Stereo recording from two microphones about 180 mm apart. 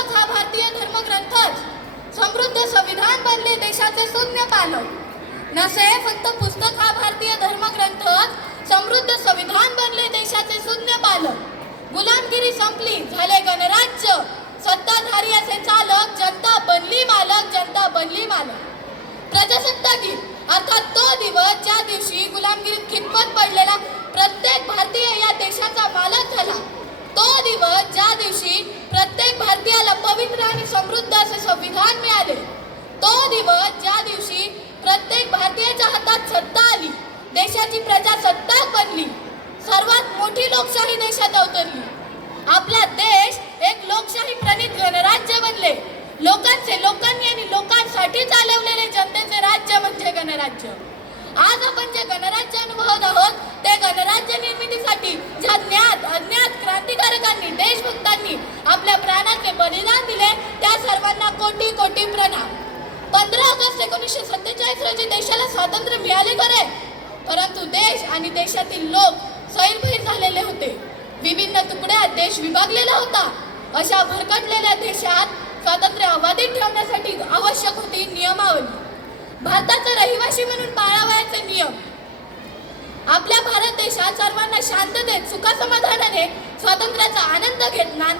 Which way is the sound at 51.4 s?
25° left (ahead or behind).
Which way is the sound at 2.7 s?
20° left (ahead or behind).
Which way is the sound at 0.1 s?
20° left (ahead or behind).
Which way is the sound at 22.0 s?
25° left (ahead or behind).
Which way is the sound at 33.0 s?
25° left (ahead or behind).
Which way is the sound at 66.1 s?
25° left (ahead or behind).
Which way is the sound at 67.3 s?
25° left (ahead or behind).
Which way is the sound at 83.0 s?
25° left (ahead or behind).